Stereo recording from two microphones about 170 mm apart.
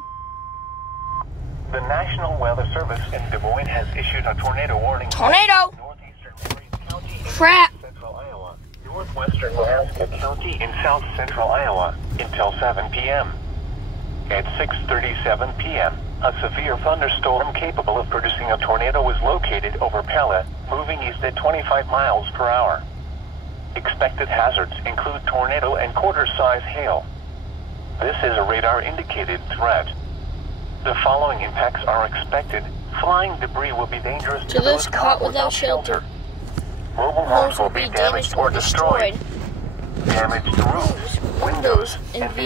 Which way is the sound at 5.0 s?
5° left (ahead or behind).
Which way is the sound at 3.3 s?
65° right (ahead or behind).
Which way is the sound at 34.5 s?
25° left (ahead or behind).